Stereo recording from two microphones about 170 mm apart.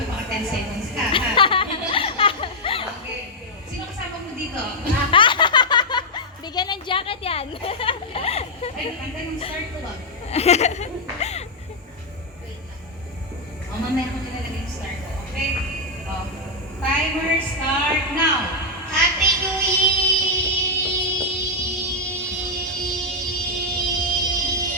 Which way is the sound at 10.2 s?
40° left (ahead or behind).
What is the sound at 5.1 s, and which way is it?
Snicker, 30° left (ahead or behind).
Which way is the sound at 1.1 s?
30° left (ahead or behind).